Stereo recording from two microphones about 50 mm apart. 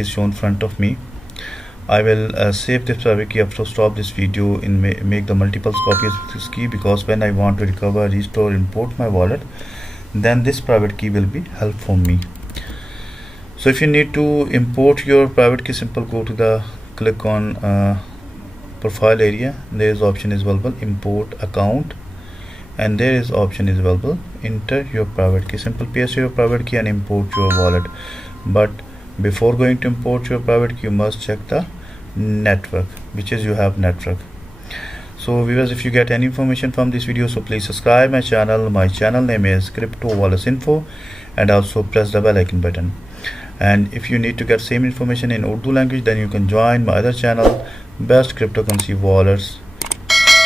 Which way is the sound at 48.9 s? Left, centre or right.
Centre.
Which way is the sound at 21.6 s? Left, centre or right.
Centre.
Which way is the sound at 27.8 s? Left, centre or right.
Centre.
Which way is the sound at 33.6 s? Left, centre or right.
Centre.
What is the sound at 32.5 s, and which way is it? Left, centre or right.
Speech, centre.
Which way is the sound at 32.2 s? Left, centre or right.
Centre.